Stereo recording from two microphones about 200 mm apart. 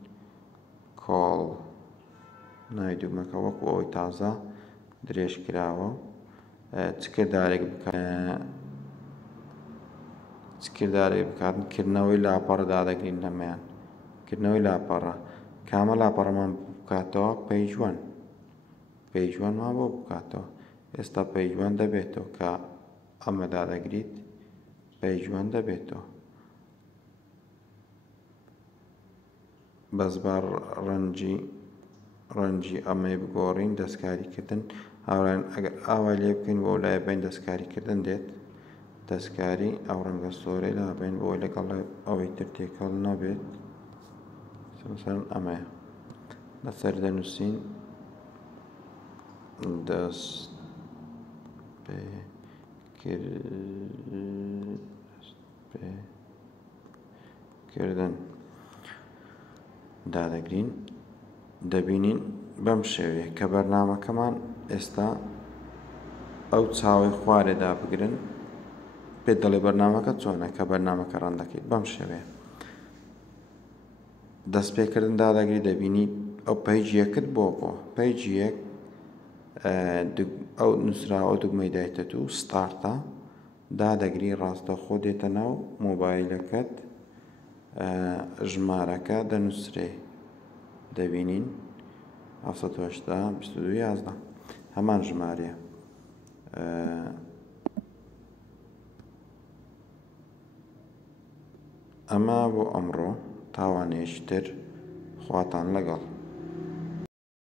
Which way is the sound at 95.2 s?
15° left (ahead or behind).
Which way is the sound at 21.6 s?
5° left (ahead or behind).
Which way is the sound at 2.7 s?
Centre (ahead or behind).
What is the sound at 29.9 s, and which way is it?
Speech, centre (ahead or behind).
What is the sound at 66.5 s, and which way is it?
A man's voice, 5° left (ahead or behind).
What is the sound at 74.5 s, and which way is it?
A man's voice, centre (ahead or behind).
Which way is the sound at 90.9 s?
Centre (ahead or behind).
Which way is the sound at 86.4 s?
10° left (ahead or behind).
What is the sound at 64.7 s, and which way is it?
Speech, 25° left (ahead or behind).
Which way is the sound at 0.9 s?
Centre (ahead or behind).